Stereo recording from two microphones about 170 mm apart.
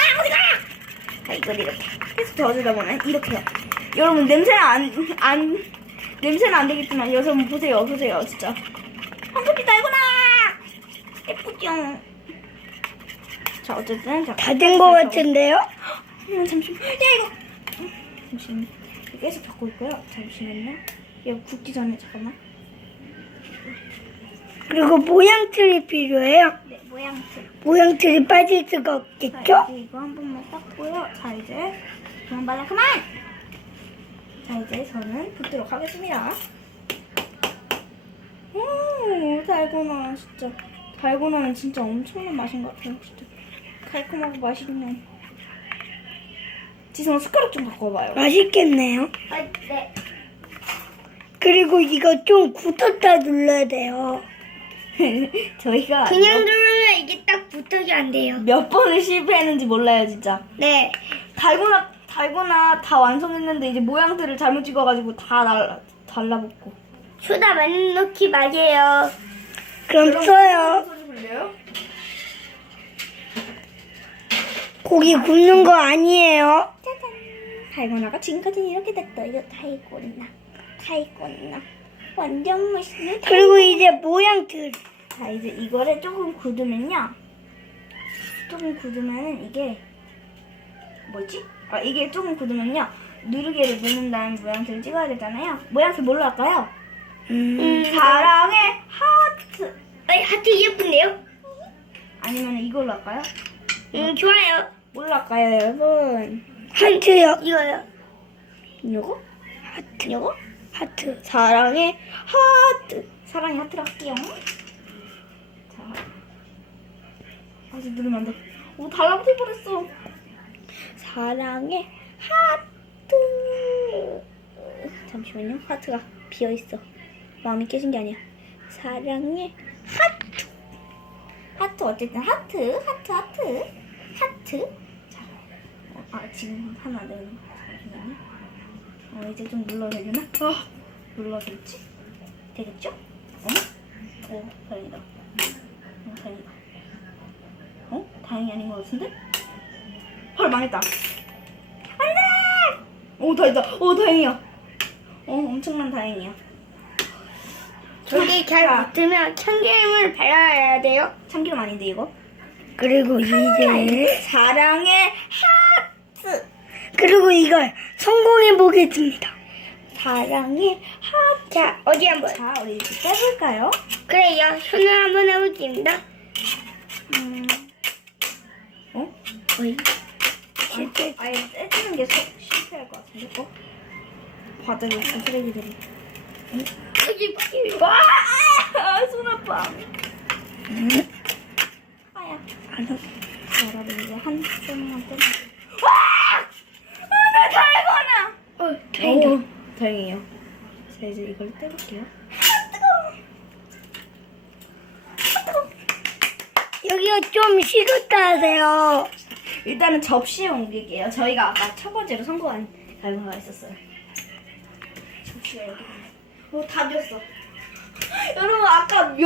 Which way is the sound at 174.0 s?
45° right (ahead or behind).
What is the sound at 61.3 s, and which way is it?
A woman's voice, 40° left (ahead or behind).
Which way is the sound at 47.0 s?
45° left (ahead or behind).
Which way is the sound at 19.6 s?
30° left (ahead or behind).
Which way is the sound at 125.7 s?
55° left (ahead or behind).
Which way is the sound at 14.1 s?
15° left (ahead or behind).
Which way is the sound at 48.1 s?
10° left (ahead or behind).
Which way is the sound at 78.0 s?
45° left (ahead or behind).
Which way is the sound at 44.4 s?
55° left (ahead or behind).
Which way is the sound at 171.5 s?
30° right (ahead or behind).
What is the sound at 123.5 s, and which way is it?
Dog, 60° left (ahead or behind).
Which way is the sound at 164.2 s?
45° left (ahead or behind).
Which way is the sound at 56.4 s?
60° right (ahead or behind).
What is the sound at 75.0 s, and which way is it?
A child's voice, 5° left (ahead or behind).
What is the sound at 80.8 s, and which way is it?
Speech, 45° left (ahead or behind).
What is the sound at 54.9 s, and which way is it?
A woman's voice, 40° left (ahead or behind).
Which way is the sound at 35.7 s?
50° left (ahead or behind).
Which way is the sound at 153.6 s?
30° left (ahead or behind).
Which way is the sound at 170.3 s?
50° left (ahead or behind).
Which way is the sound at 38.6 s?
45° left (ahead or behind).